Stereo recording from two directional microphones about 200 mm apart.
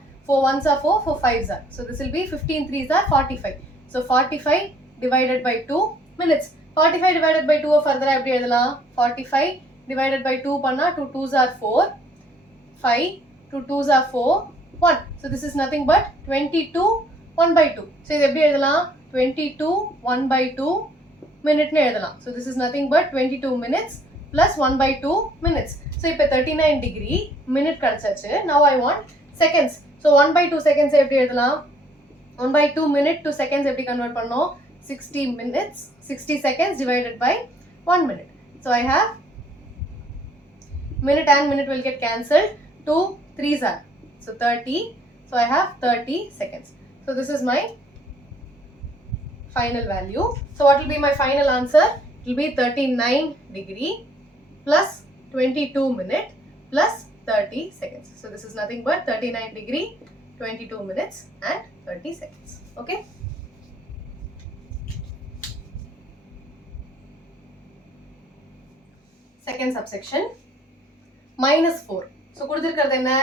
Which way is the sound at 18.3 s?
5° left (ahead or behind).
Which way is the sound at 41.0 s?
10° left (ahead or behind).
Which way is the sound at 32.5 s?
10° left (ahead or behind).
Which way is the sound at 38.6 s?
10° left (ahead or behind).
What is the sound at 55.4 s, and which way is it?
A woman's voice, 5° left (ahead or behind).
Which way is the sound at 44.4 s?
10° left (ahead or behind).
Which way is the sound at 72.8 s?
15° left (ahead or behind).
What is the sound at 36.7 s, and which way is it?
A woman's voice, 10° left (ahead or behind).